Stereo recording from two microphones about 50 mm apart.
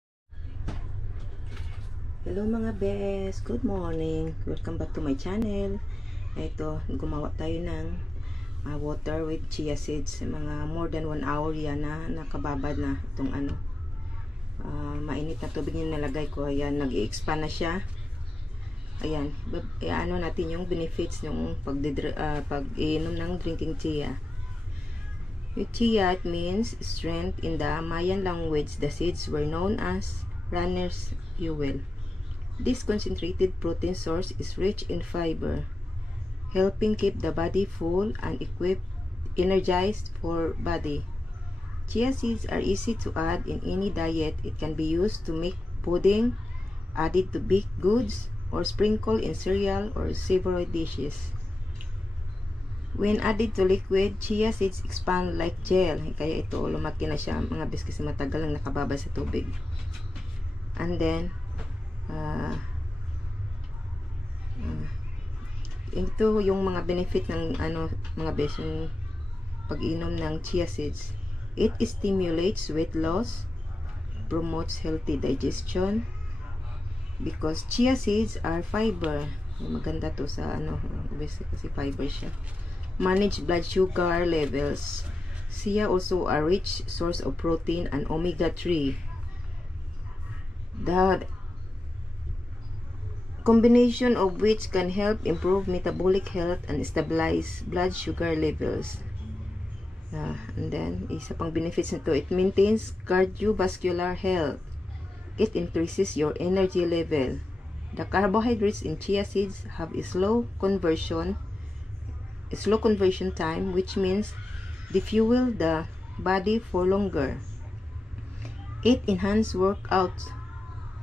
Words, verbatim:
Hello mga bes, good morning, welcome back to my channel. Ito, gumawa tayo ng uh, water with chia seeds. Mga more than one hour yan na nakababad na itong ano uh, mainit na tubig yung nalagay ko. Ayan, nag-i-expand na siya. Ayan, ano natin yung benefits ng uh, pag-iinom ng drinking chia. With chia, it means strength. In the Mayan language, the seeds were known as runner's fuel. This concentrated protein source is rich in fiber, helping keep the body full and equipped, energized for body. Chia seeds are easy to add in any diet. It can be used to make pudding, added to baked goods, or sprinkled in cereal or savory dishes. When added to liquid, chia seeds expand like gel. Kaya ito, lumaki na siya mga bes kasi matagal lang nakababa sa tubig. And then, Uh, uh, ito yung mga benefit ng ano mga bes, yung pag-inom ng chia seeds. It stimulates weight loss, promotes healthy digestion because chia seeds are fiber. Maganda to sa ano bes kasi fiber siya. Manage blood sugar levels. Chia also a rich source of protein and omega three. The combination of which can help improve metabolic health and stabilize blood sugar levels. Uh, and then, isa pang benefits nito, it maintains cardiovascular health. It increases your energy level. The carbohydrates in chia seeds have a slow conversion, a slow conversion time, which means they fuel the body for longer. It enhances workout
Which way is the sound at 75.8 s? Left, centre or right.
Right.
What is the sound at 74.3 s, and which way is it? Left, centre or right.
Speech, right.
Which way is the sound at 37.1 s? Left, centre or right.
Right.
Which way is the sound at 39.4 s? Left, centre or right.
Right.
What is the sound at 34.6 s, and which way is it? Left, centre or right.
Speech, right.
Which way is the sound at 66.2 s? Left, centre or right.
Right.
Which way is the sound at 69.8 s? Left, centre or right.
Centre.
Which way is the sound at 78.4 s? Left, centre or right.
Centre.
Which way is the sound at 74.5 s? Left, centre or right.
Centre.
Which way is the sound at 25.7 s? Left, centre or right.
Right.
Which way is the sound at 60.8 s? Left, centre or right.
Right.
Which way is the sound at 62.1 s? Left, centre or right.
Centre.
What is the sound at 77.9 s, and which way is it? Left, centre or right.
Speech, centre.